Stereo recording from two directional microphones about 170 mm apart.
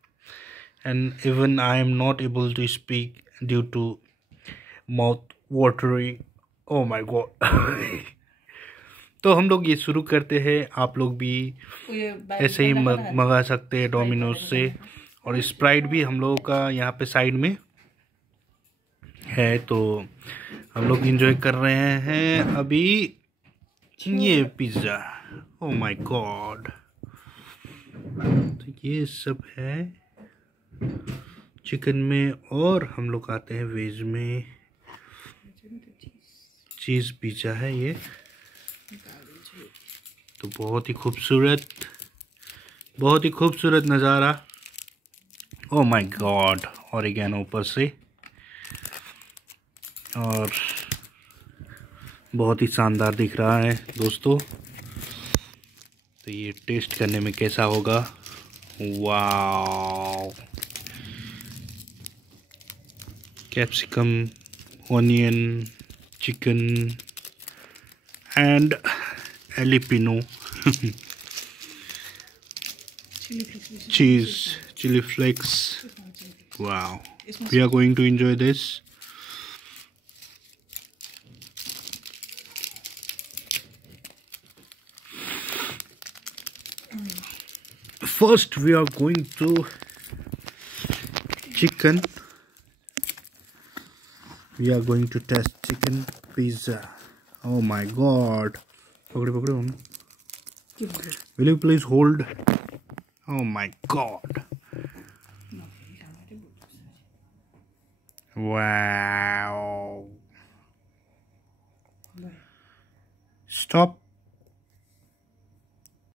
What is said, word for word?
and even I am not able to speak due to mouth watering. Oh my god. तो हम लोग ये शुरू करते हैं. आप लोग भी ऐसे ही मंगा सकते हैं डोमिनोज से. और स्प्राइट भी हम लोगों का यहाँ पे साइड में है, तो हम लोग इंजॉय कर रहे हैं अभी ये पिज़्ज़ा. Oh my God. तो ये सब है चिकन में. और हम लोग आते हैं वेज में. चीज़ पिज़्ज़ा है ये, तो बहुत ही खूबसूरत, बहुत ही खूबसूरत नज़ारा. Oh my God. ऑरिगेनो ऊपर से, और बहुत ही शानदार दिख रहा है दोस्तों. तो ये टेस्ट करने में कैसा होगा. Wow. Capsicum, onion, chicken and एलिपिनो, चीज, chilli flakes. Wow. We are going to enjoy this. First we are going to chicken. We are going to test chicken pizza. Oh my god. Pakde pakde hum. Will you please hold? Oh my god. Wow. Stop.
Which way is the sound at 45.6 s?
10° left (ahead or behind).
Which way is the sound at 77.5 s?
Centre (ahead or behind).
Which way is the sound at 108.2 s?
10° left (ahead or behind).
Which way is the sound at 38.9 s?
90° left.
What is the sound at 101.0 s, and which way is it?
Speech, 15° right (ahead or behind).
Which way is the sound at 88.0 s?
10° left (ahead or behind).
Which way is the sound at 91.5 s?
15° right (ahead or behind).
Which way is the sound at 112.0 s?
10° left (ahead or behind).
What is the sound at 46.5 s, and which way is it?
Speech, 5° left (ahead or behind).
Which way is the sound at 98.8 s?
15° right (ahead or behind).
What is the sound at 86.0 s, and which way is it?
Crumpling, 5° right (ahead or behind).